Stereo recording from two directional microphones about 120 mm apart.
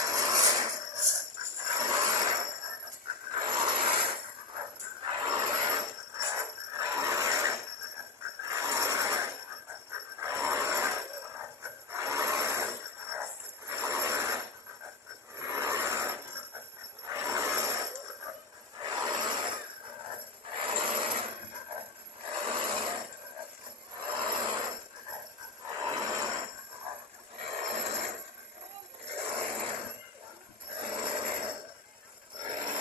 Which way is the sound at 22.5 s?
45° right (ahead or behind).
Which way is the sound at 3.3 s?
40° right (ahead or behind).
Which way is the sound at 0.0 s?
30° right (ahead or behind).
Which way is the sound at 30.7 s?
45° right (ahead or behind).